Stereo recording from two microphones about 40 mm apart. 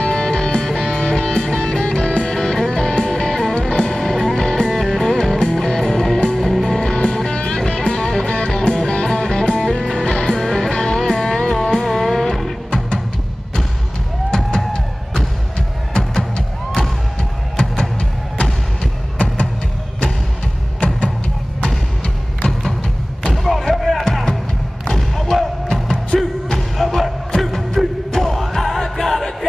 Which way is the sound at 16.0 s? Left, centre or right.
Centre.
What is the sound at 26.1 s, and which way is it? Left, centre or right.
Music, centre.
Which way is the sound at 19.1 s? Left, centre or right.
Left.